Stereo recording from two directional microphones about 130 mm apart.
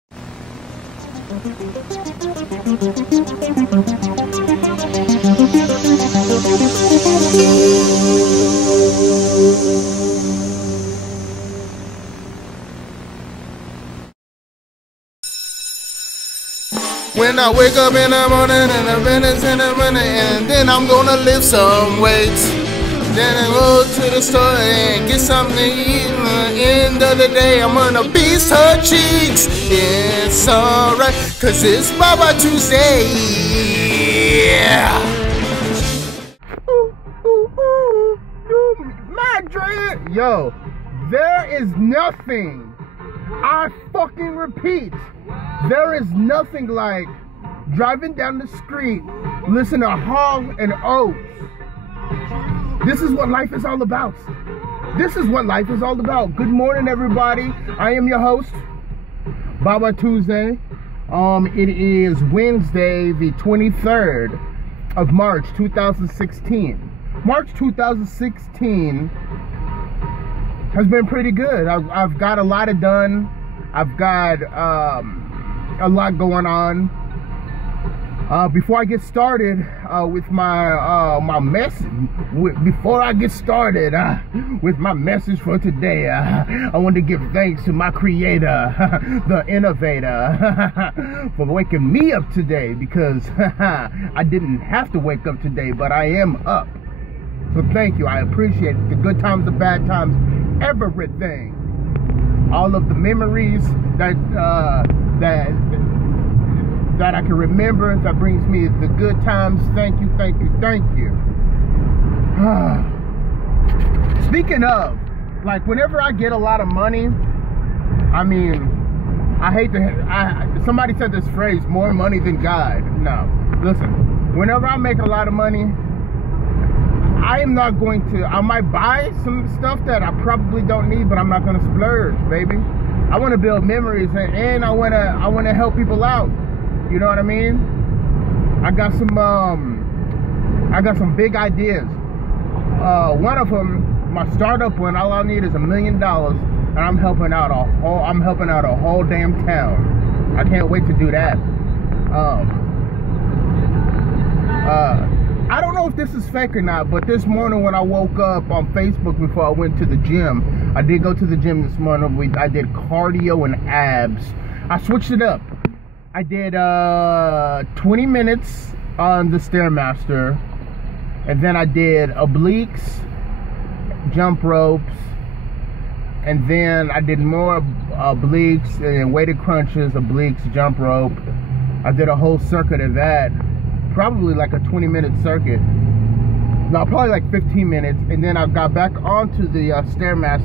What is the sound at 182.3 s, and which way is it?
Speech, 20° right (ahead or behind).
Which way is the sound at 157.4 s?
20° right (ahead or behind).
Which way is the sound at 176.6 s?
20° right (ahead or behind).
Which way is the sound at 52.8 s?
15° right (ahead or behind).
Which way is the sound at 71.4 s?
15° right (ahead or behind).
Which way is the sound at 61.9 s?
15° right (ahead or behind).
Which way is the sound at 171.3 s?
20° right (ahead or behind).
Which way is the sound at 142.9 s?
15° right (ahead or behind).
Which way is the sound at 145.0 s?
15° right (ahead or behind).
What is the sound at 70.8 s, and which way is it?
A man's voice, 10° right (ahead or behind).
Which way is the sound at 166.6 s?
20° right (ahead or behind).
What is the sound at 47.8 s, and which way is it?
A man's voice, 20° right (ahead or behind).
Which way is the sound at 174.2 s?
20° right (ahead or behind).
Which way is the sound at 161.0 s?
15° right (ahead or behind).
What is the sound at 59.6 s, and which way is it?
A man's voice, 20° right (ahead or behind).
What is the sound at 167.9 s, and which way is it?
Speech, 20° right (ahead or behind).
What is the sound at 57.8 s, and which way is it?
Speech, 20° right (ahead or behind).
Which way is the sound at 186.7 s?
20° right (ahead or behind).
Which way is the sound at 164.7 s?
20° right (ahead or behind).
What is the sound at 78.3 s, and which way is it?
Speech, 15° right (ahead or behind).